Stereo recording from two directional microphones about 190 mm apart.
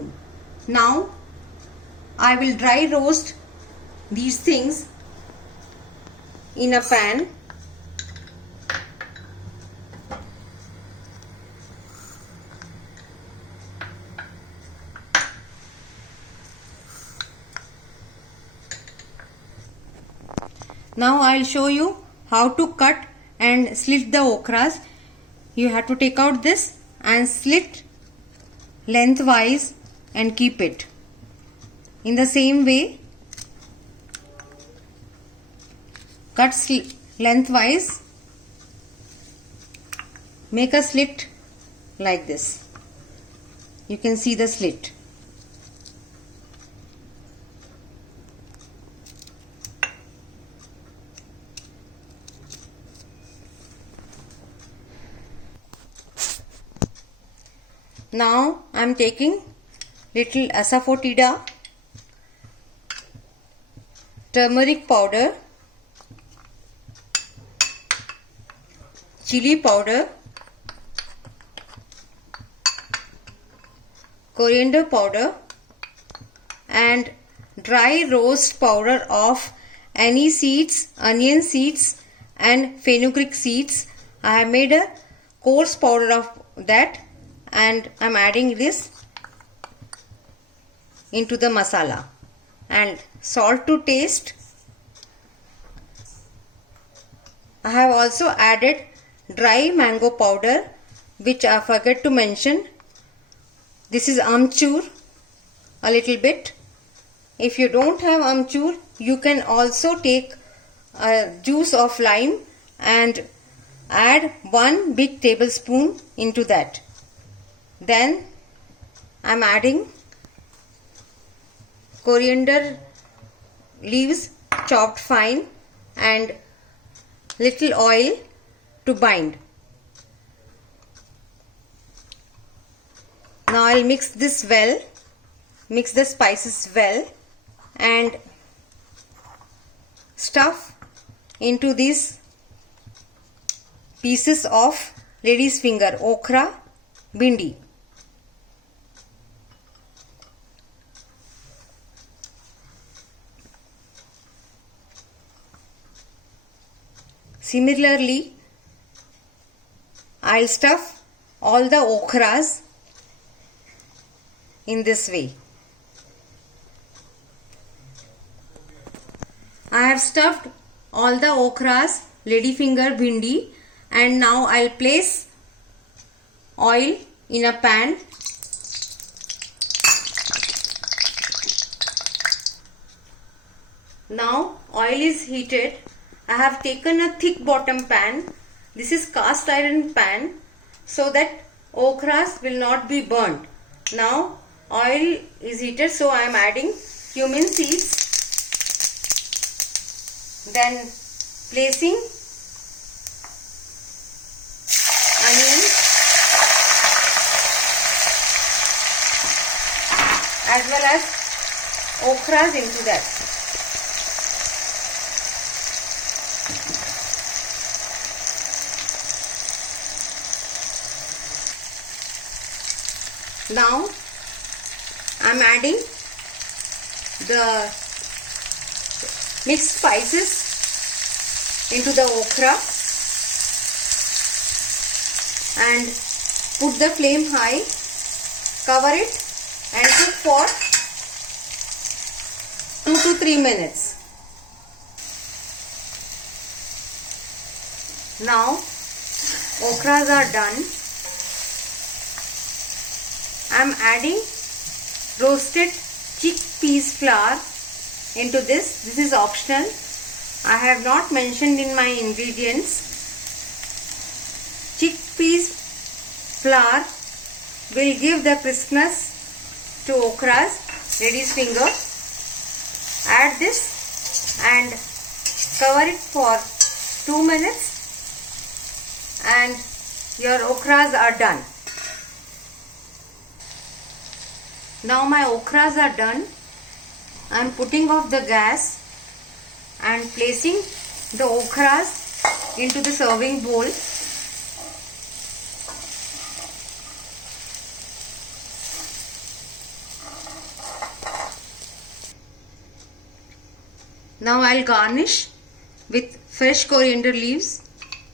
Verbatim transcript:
Now I will dry roast these things in a pan. Now I will show you how to cut and slit the okras. You have to take out this and slit lengthwise and keep it. In the same way, cut lengthwise, make a slit like this. You can see the slit. Now I am taking little asafoetida, turmeric powder, chili powder, coriander powder and dry roast powder of anise seeds, onion seeds and fenugreek seeds. I have made a coarse powder of that and I am adding this into the masala, and salt to taste. I have also added dry mango powder, which I forget to mention. This is amchur, a little bit. If you don't have amchur, you can also take a juice of lime and add one big tablespoon into that. Then I am adding coriander leaves chopped fine and little oil to bind. Now I will mix this well, mix the spices well and stuff into these pieces of lady's finger, okra, bindi. Similarly, I'll stuff all the okras in this way. I have stuffed all the okras, ladyfinger, bhindi, and now I'll place oil in a pan. Now oil is heated. I have taken a thick bottom pan. This is cast iron pan so that okras will not be burnt. Now oil is heated, so I am adding cumin seeds, then placing onions, as well as okras into that. Now I am adding the mixed spices into the okra and put the flame high, cover it and cook for two to three minutes. Now okras are done. I am adding roasted chickpeas flour into this. This is optional. I have not mentioned in my ingredients. Chickpeas flour will give the crispness to okras, lady's finger. Add this and cover it for two minutes and your okras are done. Now my okras are done. I am putting off the gas and placing the okras into the serving bowl. Now I'll garnish with fresh coriander leaves.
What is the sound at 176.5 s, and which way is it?
A woman's voice, 55° left (ahead or behind).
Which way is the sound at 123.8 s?
55° left (ahead or behind).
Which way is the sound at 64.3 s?
50° left (ahead or behind).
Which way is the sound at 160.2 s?
45° left (ahead or behind).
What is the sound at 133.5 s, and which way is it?
A woman's voice, 55° left (ahead or behind).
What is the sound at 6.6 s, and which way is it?
A woman's voice, 55° left (ahead or behind).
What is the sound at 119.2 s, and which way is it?
A woman's voice, 50° left (ahead or behind).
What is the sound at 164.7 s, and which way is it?
Speech, 45° left (ahead or behind).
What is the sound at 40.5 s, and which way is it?
Speech, 50° left (ahead or behind).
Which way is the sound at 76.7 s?
50° left (ahead or behind).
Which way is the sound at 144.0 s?
45° left (ahead or behind).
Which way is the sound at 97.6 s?
50° left (ahead or behind).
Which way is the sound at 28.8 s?
45° left (ahead or behind).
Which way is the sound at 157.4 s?
45° left (ahead or behind).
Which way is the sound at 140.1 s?
55° left (ahead or behind).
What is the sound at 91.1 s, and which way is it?
Speech, 45° left (ahead or behind).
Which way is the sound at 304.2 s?
55° left (ahead or behind).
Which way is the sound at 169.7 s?
50° left (ahead or behind).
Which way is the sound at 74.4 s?
55° left (ahead or behind).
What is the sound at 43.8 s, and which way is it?
Speech, 50° left (ahead or behind).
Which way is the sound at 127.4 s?
55° left (ahead or behind).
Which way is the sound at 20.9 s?
35° left (ahead or behind).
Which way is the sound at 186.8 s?
50° left (ahead or behind).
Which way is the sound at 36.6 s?
45° left (ahead or behind).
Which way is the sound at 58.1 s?
50° left (ahead or behind).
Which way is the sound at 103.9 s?
45° left (ahead or behind).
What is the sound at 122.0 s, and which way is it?
A woman's voice, 55° left (ahead or behind).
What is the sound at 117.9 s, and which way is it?
A woman's voice, 45° left (ahead or behind).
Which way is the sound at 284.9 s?
45° left (ahead or behind).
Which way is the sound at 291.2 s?
50° left (ahead or behind).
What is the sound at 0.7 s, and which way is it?
A woman's voice, 55° left (ahead or behind).